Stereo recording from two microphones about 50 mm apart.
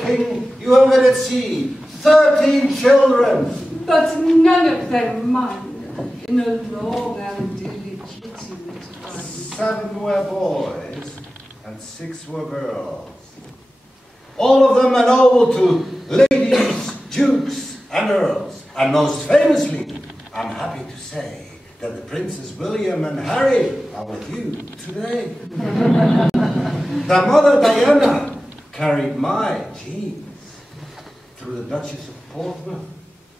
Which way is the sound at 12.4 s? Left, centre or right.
Centre.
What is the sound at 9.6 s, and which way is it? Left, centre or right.
Speech, centre.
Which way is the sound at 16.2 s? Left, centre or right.
Centre.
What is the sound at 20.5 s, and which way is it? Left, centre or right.
A man's voice, centre.